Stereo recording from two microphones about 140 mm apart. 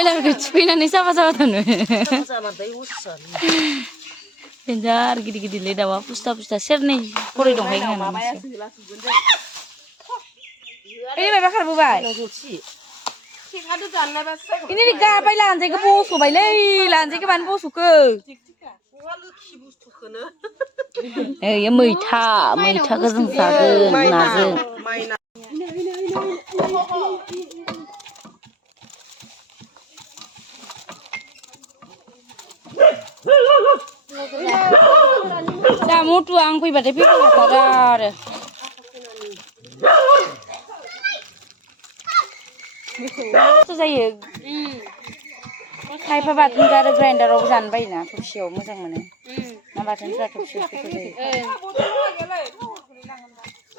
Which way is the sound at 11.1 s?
10° left (ahead or behind).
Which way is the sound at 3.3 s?
10° right (ahead or behind).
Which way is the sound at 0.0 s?
Centre (ahead or behind).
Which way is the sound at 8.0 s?
10° left (ahead or behind).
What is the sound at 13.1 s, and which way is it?
Speech, 35° left (ahead or behind).